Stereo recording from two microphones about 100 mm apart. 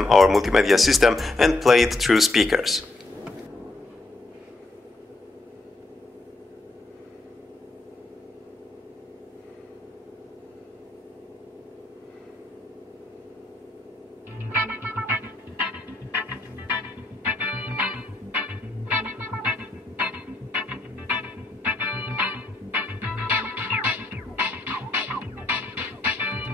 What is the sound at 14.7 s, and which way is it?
Music, 20° right (ahead or behind).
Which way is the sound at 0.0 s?
Centre (ahead or behind).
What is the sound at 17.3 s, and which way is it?
Music, 15° right (ahead or behind).